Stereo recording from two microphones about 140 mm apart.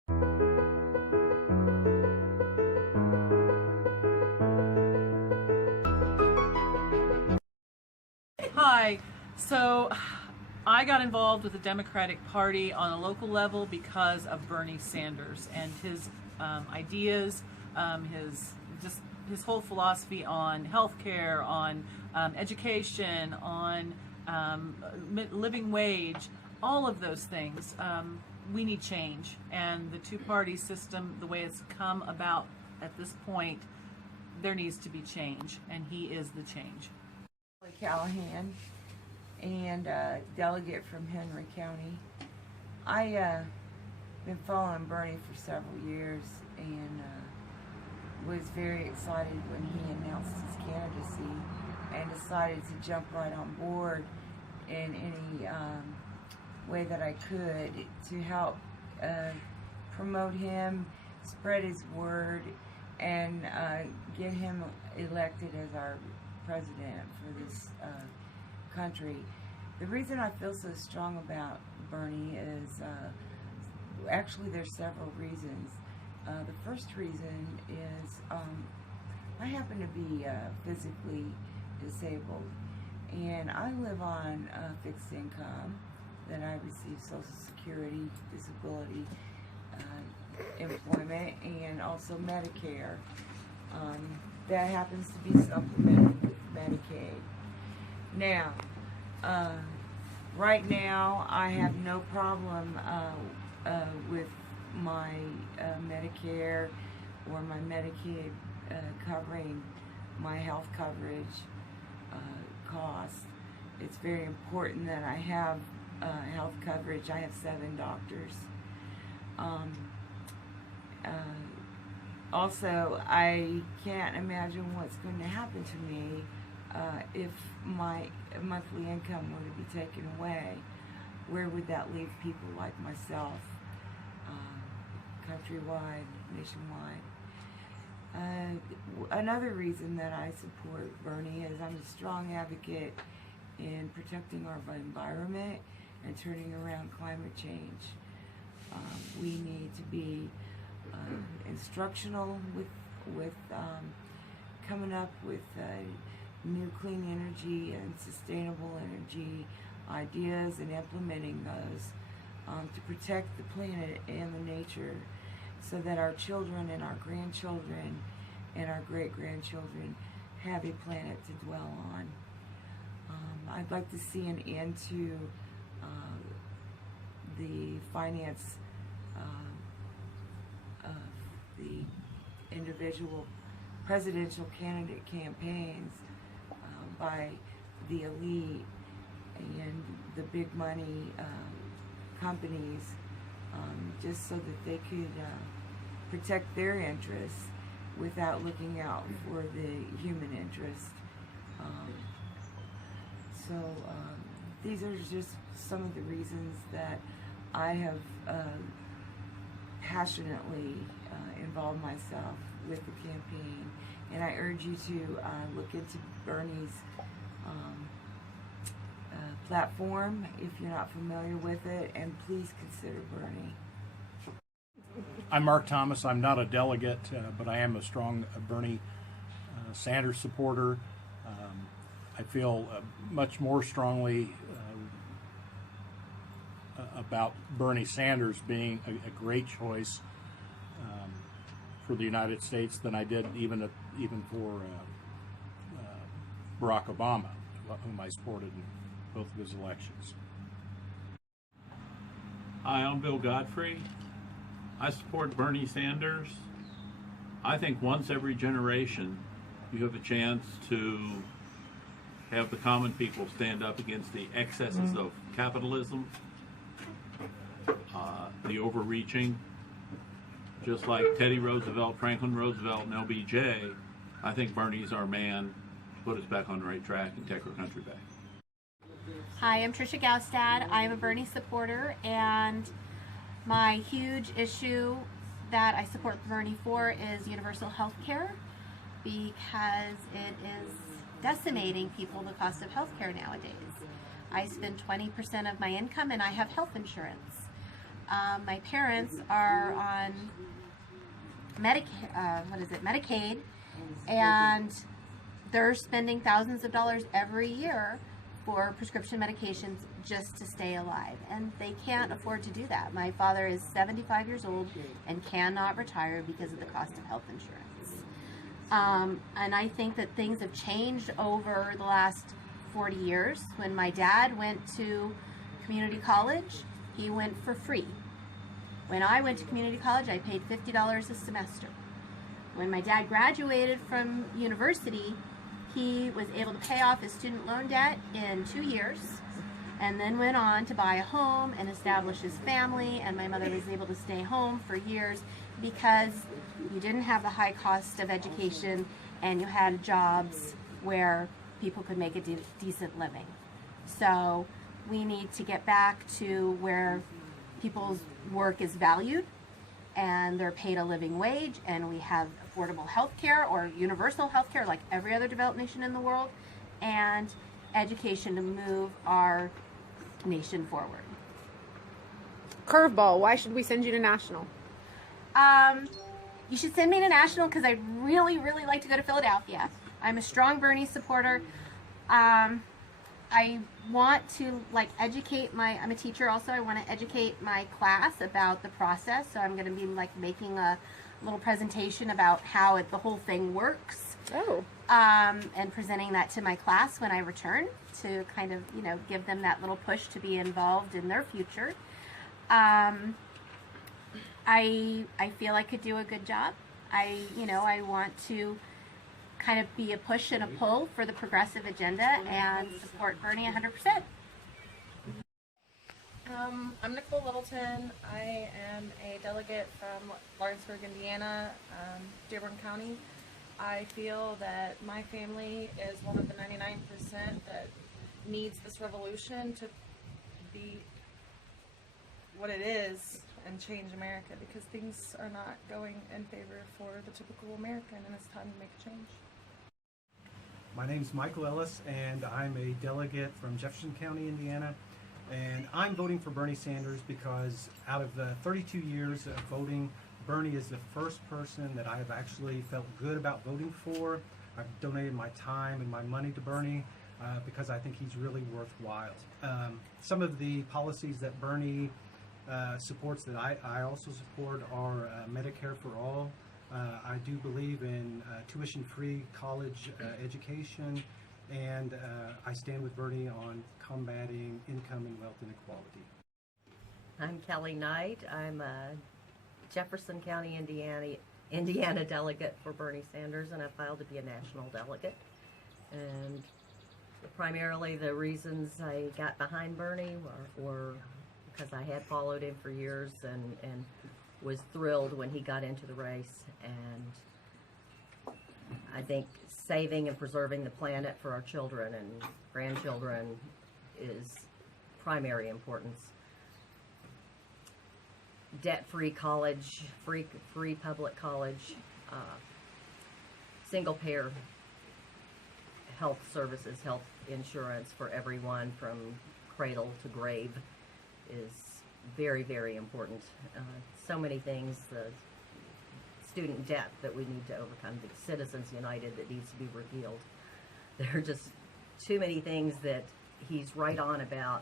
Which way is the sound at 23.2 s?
15° right (ahead or behind).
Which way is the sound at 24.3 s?
15° right (ahead or behind).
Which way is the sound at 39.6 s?
5° right (ahead or behind).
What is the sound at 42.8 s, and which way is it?
A woman's voice, 5° right (ahead or behind).